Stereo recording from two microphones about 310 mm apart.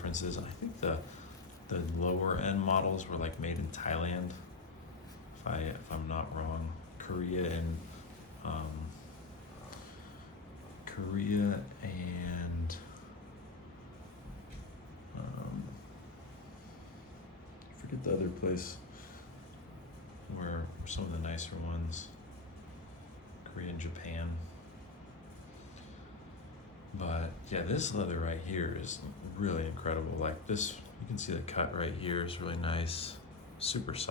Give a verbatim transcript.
differences. I think the the lower end models were like made in Thailand, if I if I'm not wrong. Korea and um, Korea and um, I forget the other place where some of the nicer ones. Korea and Japan. But yeah, this leather right here is really incredible. Like this, you can see the cut right here is really nice, super soft.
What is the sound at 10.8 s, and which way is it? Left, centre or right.
Speech, left.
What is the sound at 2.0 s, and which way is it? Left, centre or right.
Speech, left.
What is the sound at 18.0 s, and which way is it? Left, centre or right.
Speech, left.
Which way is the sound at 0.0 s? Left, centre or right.
Left.